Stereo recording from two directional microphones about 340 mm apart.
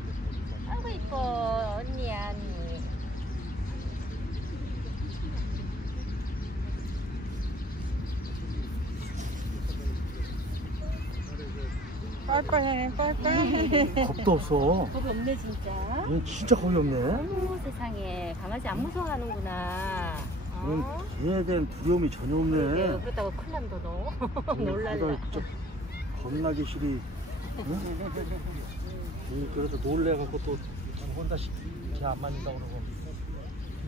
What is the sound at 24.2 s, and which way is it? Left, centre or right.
Speech, centre.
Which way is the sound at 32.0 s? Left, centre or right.
Centre.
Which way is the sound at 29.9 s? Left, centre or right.
Centre.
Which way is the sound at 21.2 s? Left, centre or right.
Centre.